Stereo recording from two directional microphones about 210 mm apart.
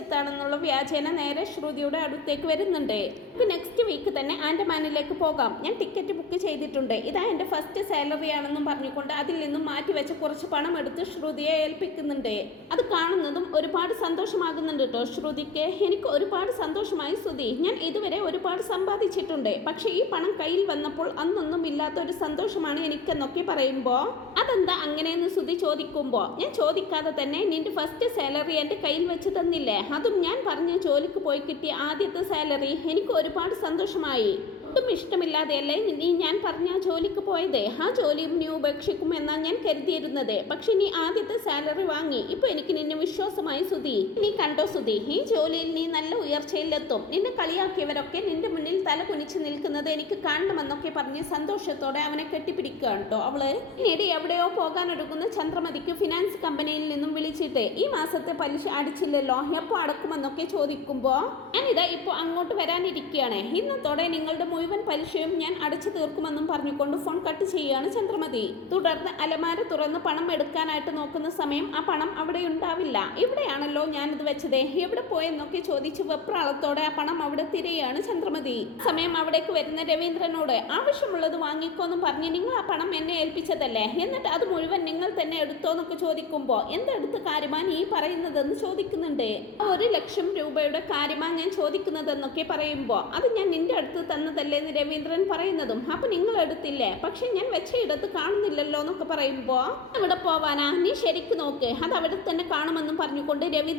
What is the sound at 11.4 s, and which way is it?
A woman's voice, 30° left (ahead or behind).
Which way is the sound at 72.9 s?
25° left (ahead or behind).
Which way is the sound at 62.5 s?
20° left (ahead or behind).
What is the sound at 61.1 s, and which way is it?
A woman's voice, 20° left (ahead or behind).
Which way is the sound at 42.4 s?
20° left (ahead or behind).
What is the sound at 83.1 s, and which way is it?
A woman's voice, 25° left (ahead or behind).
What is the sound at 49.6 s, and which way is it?
A woman's voice, 15° left (ahead or behind).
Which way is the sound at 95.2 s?
20° left (ahead or behind).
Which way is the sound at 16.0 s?
20° left (ahead or behind).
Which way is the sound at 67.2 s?
25° left (ahead or behind).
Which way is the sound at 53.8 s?
15° left (ahead or behind).